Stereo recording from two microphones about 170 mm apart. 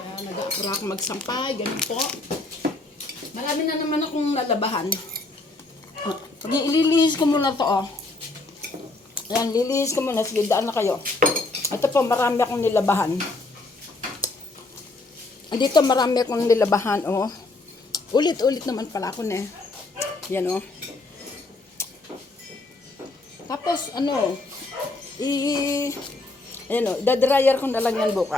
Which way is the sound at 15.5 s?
25° left (ahead or behind).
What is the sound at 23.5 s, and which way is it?
A woman's voice, 25° left (ahead or behind).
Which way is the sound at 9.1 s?
20° left (ahead or behind).